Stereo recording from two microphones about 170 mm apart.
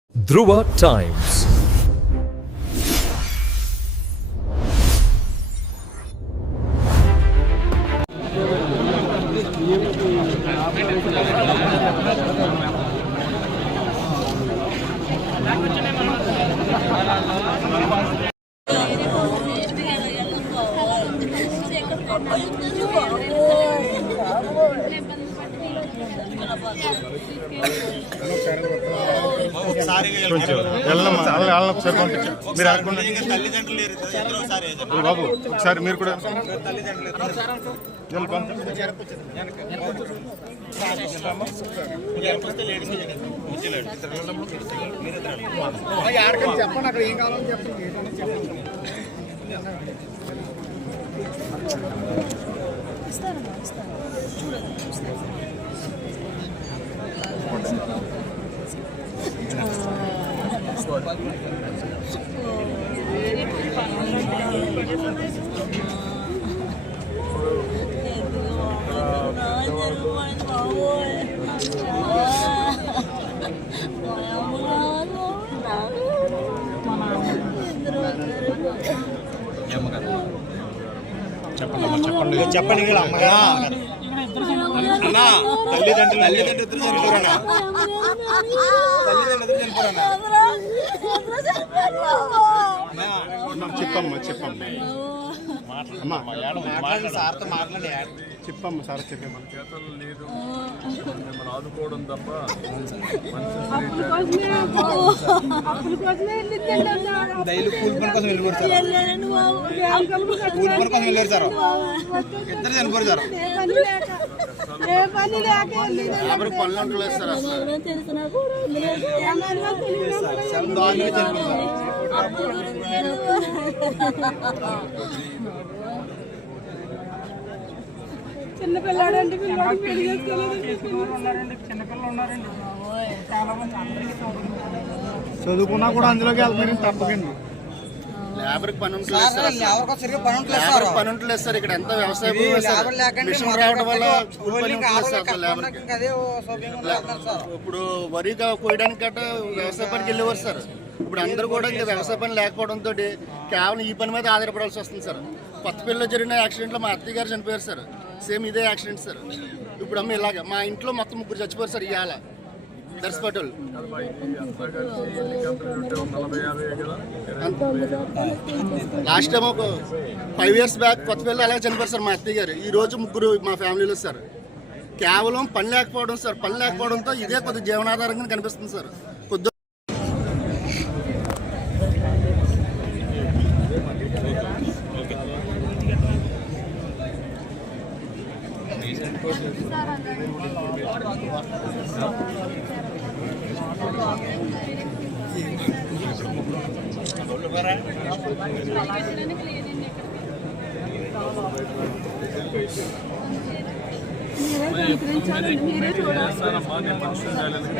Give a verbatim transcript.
ಧ್ರುವ times. బాబు ఒకసారి మీరు కూడా చెప్పండి అక్కడ ఏం కావాలని చెప్పండి. చెప్పండి చెప్పండి అన్నా తల్లిదండ్రులు తల్లిదండ్రులు ఇద్దరు చనిపోరానా తల్లిదండ్రులు ఇద్దరు చనిపోరానా చెప్పమ్మా చెప్పమ్మా మాట్లాడండి సార్తో మాట్లాడి చెప్పమ్మా సార్ చెప్పమ్మా చేతలు లేదు మనం ఆదుకోవడం తప్ప డైలీ కూలి పని కోసం వెళ్ళిపోతారు కూలి పని కోసం వెళ్ళారు సార్ ఇద్దరు చనిపోరు సార్ ఎవరు పనులు అంటలేదు సార్ అసలు చిన్నపిల్లాడు అంటే పిల్లవాడు పెళ్లి చేసుకోలేదు. చిన్నపిల్లలు ఉన్నారండి చాలా మంది చదువుకున్నా కూడా అందులోకి వెళ్తారు తప్పకండి. లేబర్కి పని ఉంటలేదు పని ఉంటలేదు సార్. ఇక్కడ ఎంత వ్యవసాయం మిషన్ రావడం వల్ల ఇప్పుడు వరిగా కోయడానికి గట్ట వ్యవసాయ పనికి వెళ్ళేవారు సార్. ఇప్పుడు అందరూ కూడా ఇంకా వ్యవసాయ పని లేకపోవడంతో కేవలం ఈ పని మీద ఆధారపడాల్సి వస్తుంది సార్. కొత్తపల్లిలో జరిగిన యాక్సిడెంట్లో మా అత్తయ్య గారు చనిపోయారు సార్. సేమ్ ఇదే యాక్సిడెంట్ సార్. ఇప్పుడు అమ్మ ఇలాగ మా ఇంట్లో మొత్తం ముగ్గురు చచ్చిపోయారు సార్. ఇవాళ దర్శపటోళ్ళు లాస్ట్ టైం ఒక ఫైవ్ ఇయర్స్ బ్యాక్ కొత్తపల్లిలో అలాగే చనిపోయారు సార్ మా అత్తయ్య గారు. ఈ రోజు ముగ్గురు మా ఫ్యామిలీలో సార్. కేవలం పని లేకపోవడం సార్. పని లేకపోవడంతో ఇదే కొద్ది జీవనాధారంగా కనిపిస్తుంది సార్. కొద్ది మీరే చూడాలి.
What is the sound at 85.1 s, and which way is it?
A man's voice, 65° left (ahead or behind).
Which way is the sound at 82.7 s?
55° left (ahead or behind).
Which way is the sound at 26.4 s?
45° left (ahead or behind).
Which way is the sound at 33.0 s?
45° left (ahead or behind).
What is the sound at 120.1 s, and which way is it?
Speech, 35° left (ahead or behind).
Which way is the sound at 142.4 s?
70° left (ahead or behind).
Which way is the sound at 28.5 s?
45° left (ahead or behind).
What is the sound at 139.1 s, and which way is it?
Speech, 70° left (ahead or behind).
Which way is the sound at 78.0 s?
25° left (ahead or behind).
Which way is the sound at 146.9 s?
25° left (ahead or behind).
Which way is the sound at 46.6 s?
80° left.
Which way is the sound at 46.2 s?
80° left.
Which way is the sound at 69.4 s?
35° left (ahead or behind).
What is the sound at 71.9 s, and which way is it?
Hubbub, 35° left (ahead or behind).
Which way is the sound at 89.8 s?
35° left (ahead or behind).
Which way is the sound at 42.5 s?
75° left (ahead or behind).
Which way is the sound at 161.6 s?
25° left (ahead or behind).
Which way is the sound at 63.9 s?
45° left (ahead or behind).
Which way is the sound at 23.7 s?
35° left (ahead or behind).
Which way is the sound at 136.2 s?
70° left (ahead or behind).